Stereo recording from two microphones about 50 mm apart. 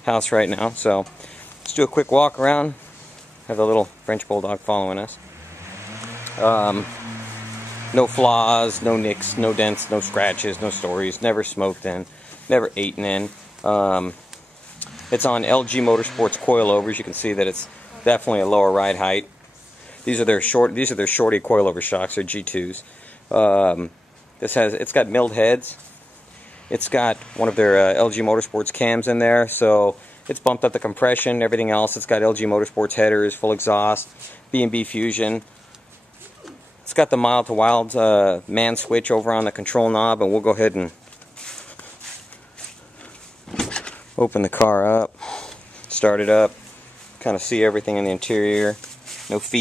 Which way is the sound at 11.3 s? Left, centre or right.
Left.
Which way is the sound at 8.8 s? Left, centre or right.
Left.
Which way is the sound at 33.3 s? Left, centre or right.
Left.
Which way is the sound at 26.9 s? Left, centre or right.
Left.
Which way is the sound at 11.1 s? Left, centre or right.
Left.